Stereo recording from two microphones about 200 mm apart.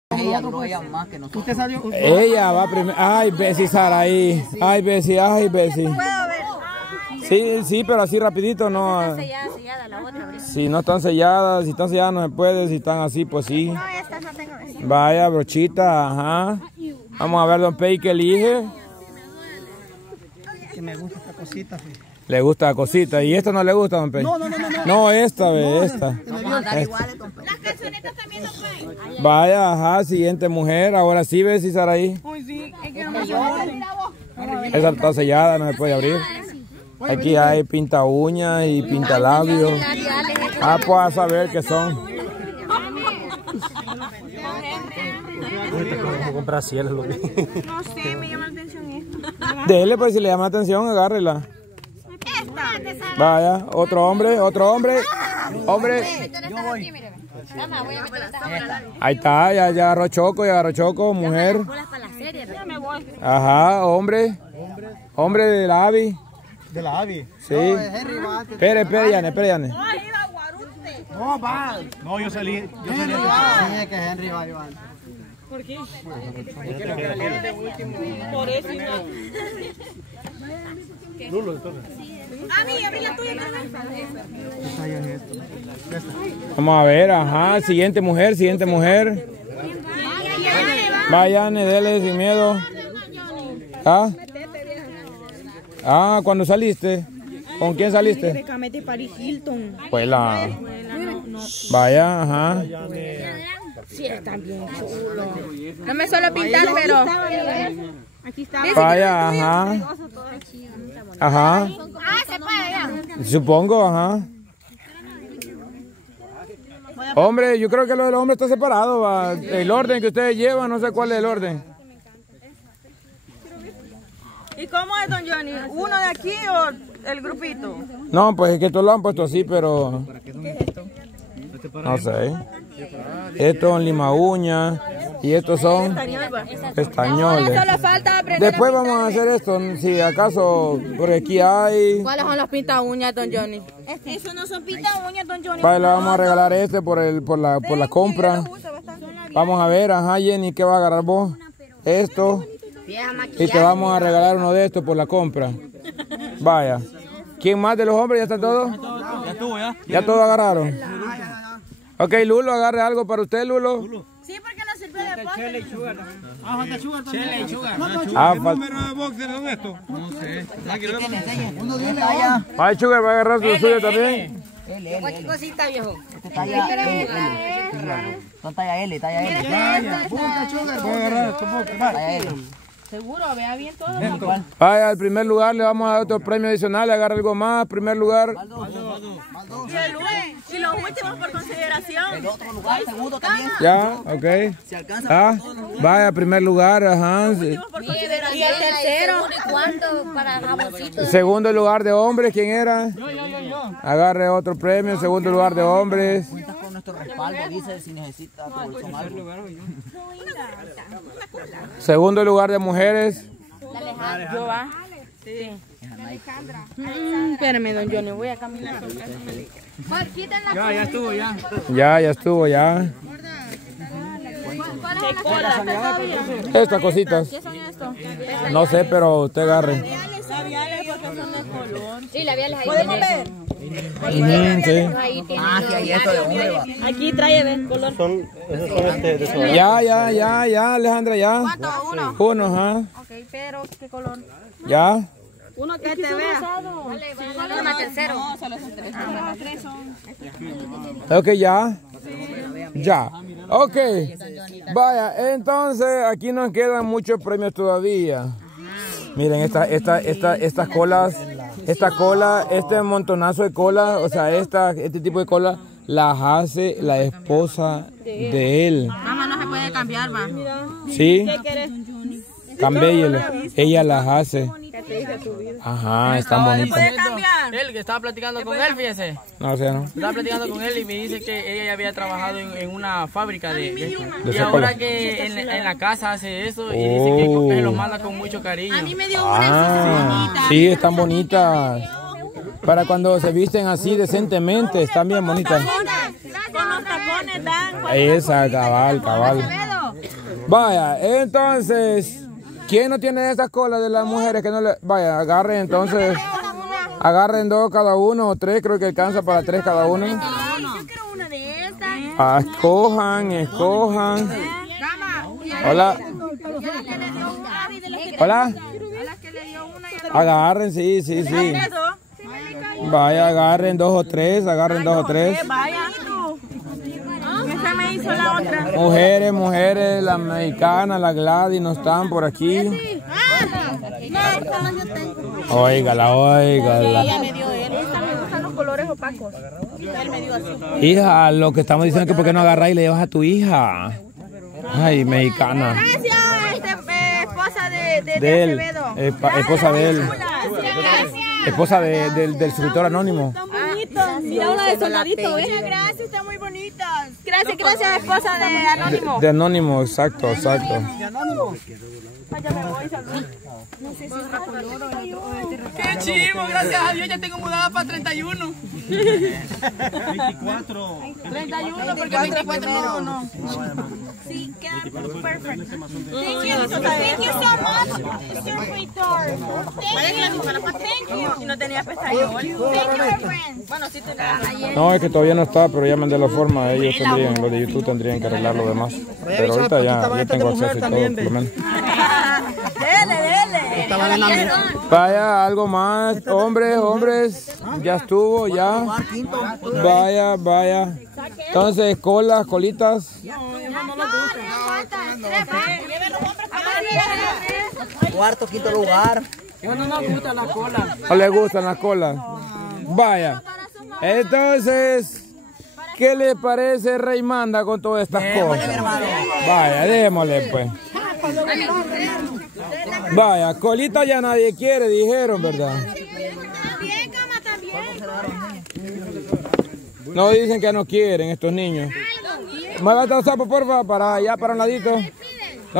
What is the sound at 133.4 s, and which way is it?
Speech, 20° left (ahead or behind).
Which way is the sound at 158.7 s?
30° left (ahead or behind).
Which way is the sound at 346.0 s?
15° right (ahead or behind).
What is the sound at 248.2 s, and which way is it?
Speech, 20° left (ahead or behind).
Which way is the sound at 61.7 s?
60° left (ahead or behind).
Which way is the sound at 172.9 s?
5° left (ahead or behind).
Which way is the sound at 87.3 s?
50° left (ahead or behind).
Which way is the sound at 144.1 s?
30° left (ahead or behind).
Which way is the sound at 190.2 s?
60° left (ahead or behind).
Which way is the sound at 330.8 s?
10° left (ahead or behind).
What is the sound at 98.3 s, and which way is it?
A woman's voice, 70° left (ahead or behind).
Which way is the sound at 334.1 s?
60° left (ahead or behind).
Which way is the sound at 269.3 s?
5° right (ahead or behind).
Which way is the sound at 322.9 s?
20° left (ahead or behind).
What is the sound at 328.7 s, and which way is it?
Speech, 30° left (ahead or behind).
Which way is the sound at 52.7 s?
10° left (ahead or behind).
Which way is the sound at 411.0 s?
10° right (ahead or behind).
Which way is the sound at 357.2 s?
35° right (ahead or behind).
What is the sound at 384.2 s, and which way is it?
Speech, 50° right (ahead or behind).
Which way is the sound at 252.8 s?
15° right (ahead or behind).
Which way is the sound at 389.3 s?
35° right (ahead or behind).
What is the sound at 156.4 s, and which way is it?
Speech, 10° left (ahead or behind).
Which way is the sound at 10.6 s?
15° left (ahead or behind).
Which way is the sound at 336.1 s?
45° left (ahead or behind).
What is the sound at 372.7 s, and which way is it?
Speech, 20° left (ahead or behind).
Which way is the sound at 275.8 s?
25° left (ahead or behind).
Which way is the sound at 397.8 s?
10° left (ahead or behind).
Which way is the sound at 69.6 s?
60° left (ahead or behind).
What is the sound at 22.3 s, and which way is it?
Speech, 15° left (ahead or behind).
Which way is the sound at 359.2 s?
20° left (ahead or behind).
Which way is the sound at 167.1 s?
45° left (ahead or behind).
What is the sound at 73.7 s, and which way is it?
Speech, 20° left (ahead or behind).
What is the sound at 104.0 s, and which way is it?
Speech, 50° right (ahead or behind).